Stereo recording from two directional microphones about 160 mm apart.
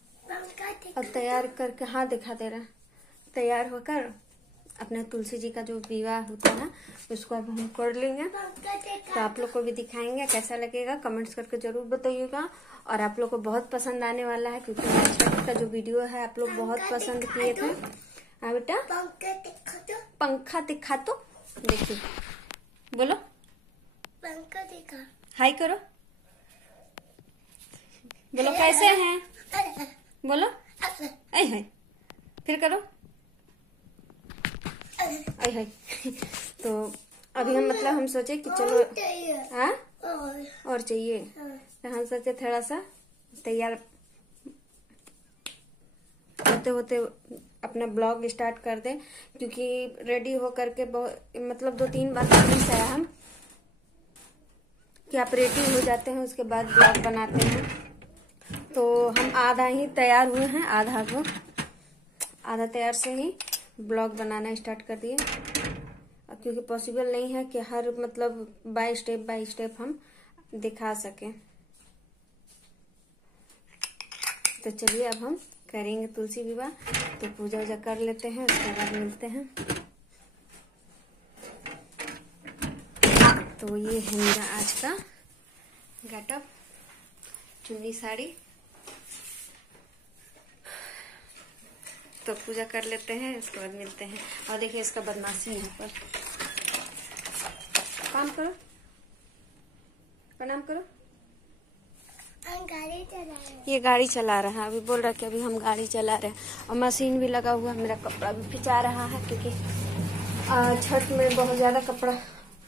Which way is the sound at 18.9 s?
60° left (ahead or behind).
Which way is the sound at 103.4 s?
15° left (ahead or behind).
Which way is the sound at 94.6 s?
20° right (ahead or behind).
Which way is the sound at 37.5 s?
Centre (ahead or behind).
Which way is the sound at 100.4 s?
60° right (ahead or behind).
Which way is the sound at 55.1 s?
Centre (ahead or behind).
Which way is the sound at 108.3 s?
10° right (ahead or behind).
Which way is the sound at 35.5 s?
5° left (ahead or behind).